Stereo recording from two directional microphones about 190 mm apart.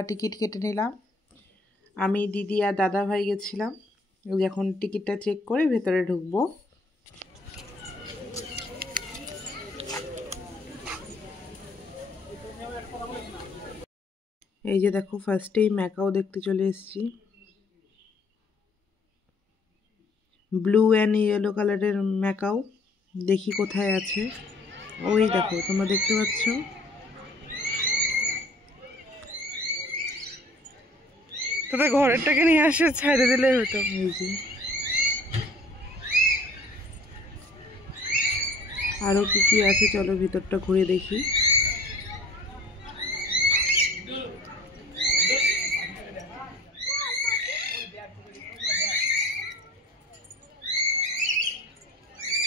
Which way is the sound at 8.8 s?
55° right (ahead or behind).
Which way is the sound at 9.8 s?
30° right (ahead or behind).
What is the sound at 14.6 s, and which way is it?
Speech, 10° left (ahead or behind).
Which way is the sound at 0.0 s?
15° left (ahead or behind).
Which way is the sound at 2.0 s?
10° left (ahead or behind).